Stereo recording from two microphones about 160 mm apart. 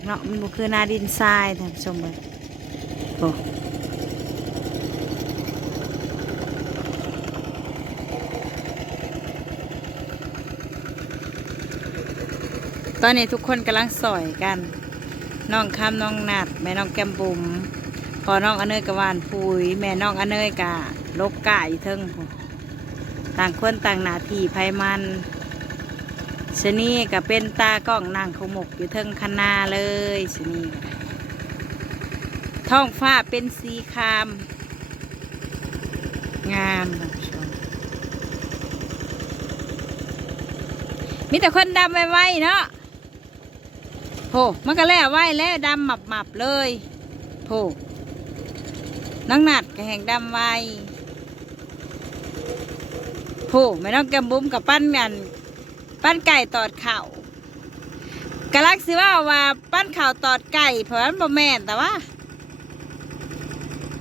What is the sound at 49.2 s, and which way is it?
Speech, 5° right (ahead or behind).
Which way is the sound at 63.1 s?
55° right (ahead or behind).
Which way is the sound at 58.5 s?
Centre (ahead or behind).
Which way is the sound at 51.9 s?
40° right (ahead or behind).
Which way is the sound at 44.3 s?
5° right (ahead or behind).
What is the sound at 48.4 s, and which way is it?
Sewing machine, 35° right (ahead or behind).